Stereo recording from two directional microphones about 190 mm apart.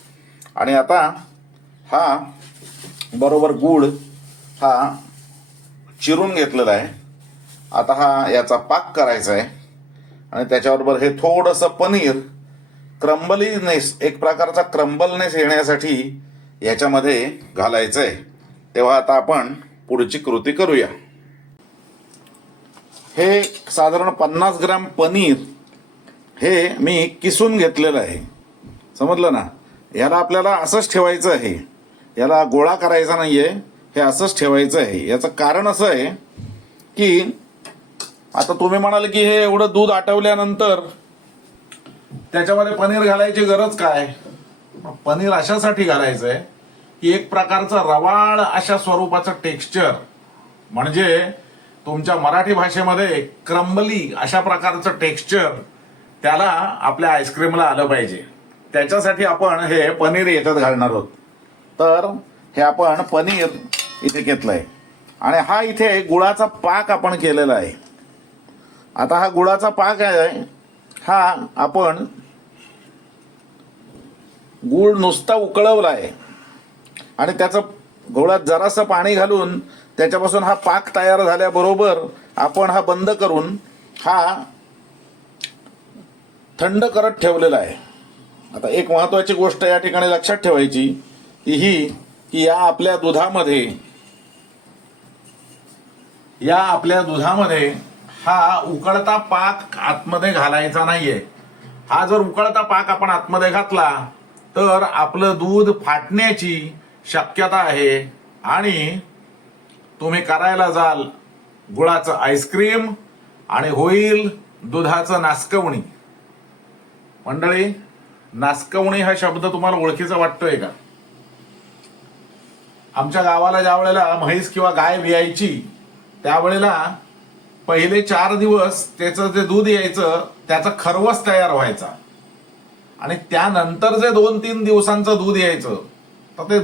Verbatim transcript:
आणि आता हा बरोबर गूळ हा चिरून घेतलेला आहे. आता हा याचा पाक करायचा आहे आणि त्याच्याबरोबर हे थोडंसं पनीर क्रंबलीनेस, एक प्रकारचा क्रंबलनेस येण्यासाठी याच्यामध्ये घालायचं आहे. तेव्हा आता आपण पुढची कृती करूया. हे साधारण पन्नास ग्रॅम पनीर हे मी किसून घेतलेलं आहे, समजलं ना. याला आपल्याला असंच ठेवायचं आहे, याला गोळा करायचा नाही आहे, हे असंच ठेवायचं आहे. याचं कारण असं आहे की आता तुम्ही म्हणाल की हे एवढं दूध आटवल्यानंतर त्याच्यामध्ये पनीर घालायची गरज काय. पनीर अशासाठी घालायचं आहे की एक प्रकारचं रवाळ अशा स्वरूपाचं टेक्स्चर, म्हणजे तुमच्या मराठी भाषेमध्ये क्रंबली अशा प्रकारचं टेक्स्चर त्याला आपल्या आईस्क्रीमला आलं पाहिजे. त्याच्यासाठी आपण हे पनीर याच्यात घालणार आहोत. तर हे आपण पनीर इथे घेतलंय आणि हा इथे गुळाचा पाक आपण केलेला आहे. आता हा गुळाचा पाक आहे, हा आपण गुळ नुसता उकळवला आहे आणि त्याचं गुळात जरासं पाणी घालून त्याच्यापासून हा पाक तयार झाल्याबरोबर आपण हा बंद करून हा थंड करत ठेवलेला आहे. आता एक महत्वाची गोष्ट या ठिकाणी लक्षात ठेवायची की ही की या आपल्या दुधामध्ये या आपल्या दुधामध्ये हा उकळता पाक आतमध्ये घालायचा नाहीये. हा जर उकळता पाक आपण आतमध्ये घातला तर आपलं दूध फाटण्याची शक्यता आहे आणि तुम्ही करायला जाल गुळाचं आईस्क्रीम आणि होईल दुधाचं नासकवणी. मंडळी, नासकवणी हा शब्द तुम्हाला ओळखीचा वाटतोय का? आमच्या गावाला ज्या वेळेला म्हैस किंवा गाय वियायची त्यावेळेला पहिले चार दिवस त्याचं जे दूध यायचं त्याचा खरवस तयार व्हायचा आणि त्यानंतर जे दोन तीन दिवसांचं दूध यायचं तर ते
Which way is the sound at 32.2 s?
15° right (ahead or behind).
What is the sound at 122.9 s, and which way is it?
A man's voice, 5° right (ahead or behind).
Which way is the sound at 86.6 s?
25° right (ahead or behind).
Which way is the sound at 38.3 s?
20° right (ahead or behind).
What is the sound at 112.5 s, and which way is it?
A man's voice, centre (ahead or behind).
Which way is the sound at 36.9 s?
25° right (ahead or behind).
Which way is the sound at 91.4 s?
25° right (ahead or behind).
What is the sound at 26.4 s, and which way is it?
Speech, 25° right (ahead or behind).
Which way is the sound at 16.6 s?
10° left (ahead or behind).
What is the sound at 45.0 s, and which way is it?
Speech, centre (ahead or behind).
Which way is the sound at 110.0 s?
Centre (ahead or behind).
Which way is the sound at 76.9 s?
20° right (ahead or behind).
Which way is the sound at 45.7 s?
5° right (ahead or behind).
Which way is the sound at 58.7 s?
Centre (ahead or behind).